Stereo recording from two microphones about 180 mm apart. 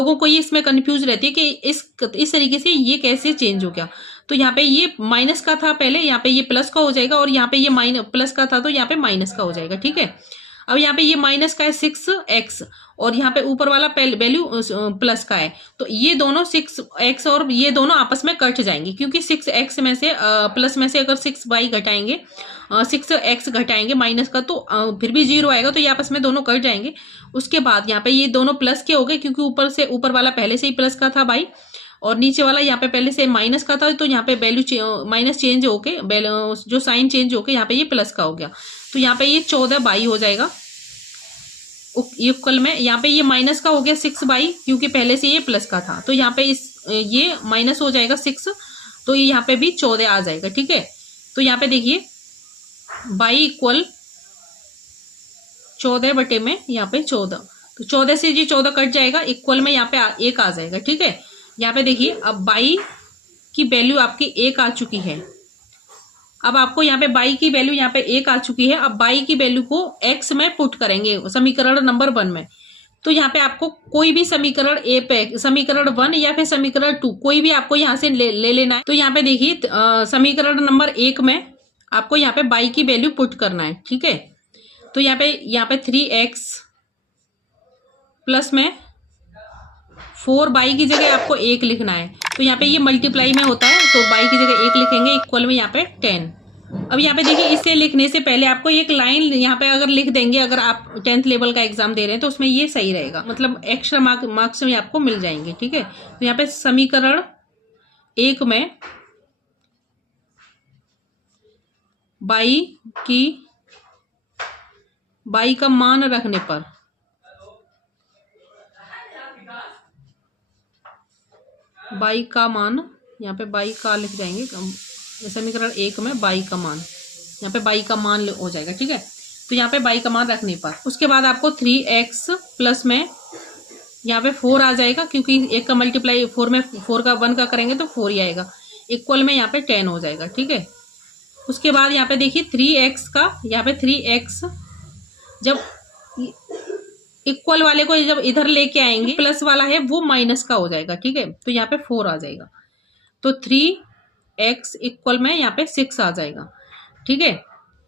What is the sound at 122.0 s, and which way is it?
Speech, 35° left (ahead or behind).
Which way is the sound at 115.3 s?
35° left (ahead or behind).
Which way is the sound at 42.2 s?
35° left (ahead or behind).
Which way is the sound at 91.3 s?
35° left (ahead or behind).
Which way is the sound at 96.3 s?
Centre (ahead or behind).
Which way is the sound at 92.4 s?
35° left (ahead or behind).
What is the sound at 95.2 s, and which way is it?
A woman's voice, 35° left (ahead or behind).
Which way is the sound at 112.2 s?
35° left (ahead or behind).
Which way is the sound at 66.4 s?
35° left (ahead or behind).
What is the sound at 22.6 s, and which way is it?
Speech, 35° left (ahead or behind).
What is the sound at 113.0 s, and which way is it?
Speech, 35° left (ahead or behind).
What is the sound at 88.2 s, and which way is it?
A woman's voice, 35° left (ahead or behind).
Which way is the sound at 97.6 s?
30° left (ahead or behind).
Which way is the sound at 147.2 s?
35° left (ahead or behind).